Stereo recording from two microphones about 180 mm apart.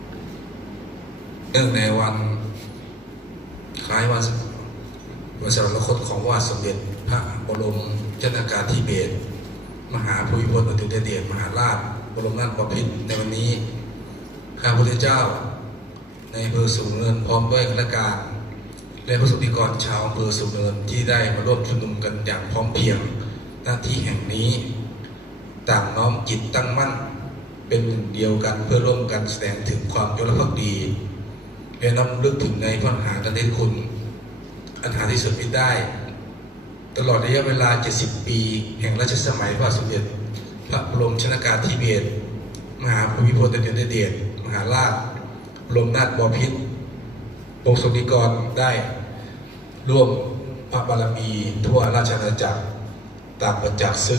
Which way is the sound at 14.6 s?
70° left (ahead or behind).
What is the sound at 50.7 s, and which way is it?
A man's voice, 75° left (ahead or behind).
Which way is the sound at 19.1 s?
70° left (ahead or behind).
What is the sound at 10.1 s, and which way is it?
A man's voice, 70° left (ahead or behind).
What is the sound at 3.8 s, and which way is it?
A man's voice, 70° left (ahead or behind).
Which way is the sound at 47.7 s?
70° left (ahead or behind).